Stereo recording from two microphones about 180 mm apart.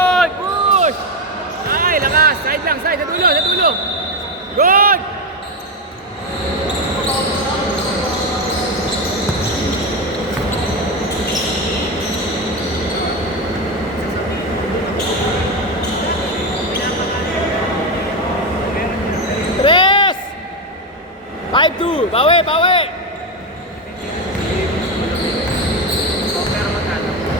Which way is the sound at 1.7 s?
50° right (ahead or behind).